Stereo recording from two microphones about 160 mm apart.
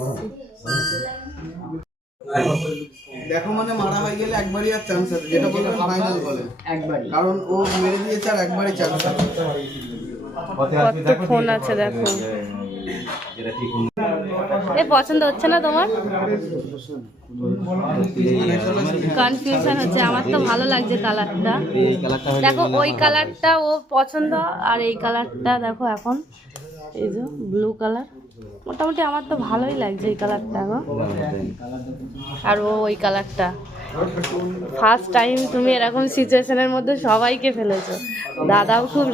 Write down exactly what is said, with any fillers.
দেখো মানে মারা হয়ে গেলে একবারই আর চান্স আছে, যেটা বলবেন ফাইনাল বলে একবারই, কারণ ও মেরে দিয়েছে আর একবারই চান্স আছে। কত ফোন আছে দেখো। এ পছন্দ হচ্ছে না তোমার? কনফিউশন হচ্ছে। আমার তো ভালো লাগছে কালারটা, দেখো ওই কালারটা ও পছন্দ, আর এই কালারটা দেখো এখন এই যে ব্লু কালার, মোটামুটি আমার তো ভালোই লাগছে এই কালারটা গো। আর ও ওই কালারটা। ফার্স্ট টাইম তুমি এরকম সিচুয়েশনের মধ্যে সবাইকে ফেলেছো, দাদাও খুব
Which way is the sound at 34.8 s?
5° left (ahead or behind).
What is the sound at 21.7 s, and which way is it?
Speech, 30° left (ahead or behind).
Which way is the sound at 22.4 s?
10° right (ahead or behind).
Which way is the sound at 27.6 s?
10° right (ahead or behind).